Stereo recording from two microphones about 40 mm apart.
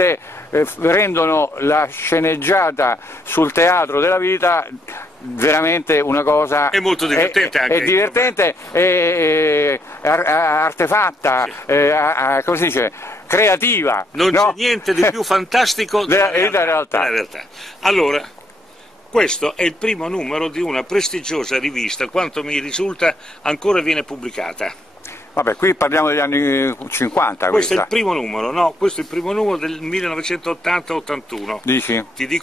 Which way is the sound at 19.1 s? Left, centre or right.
Centre.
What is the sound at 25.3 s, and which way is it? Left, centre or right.
Speech, left.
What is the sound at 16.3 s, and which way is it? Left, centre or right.
Speech, left.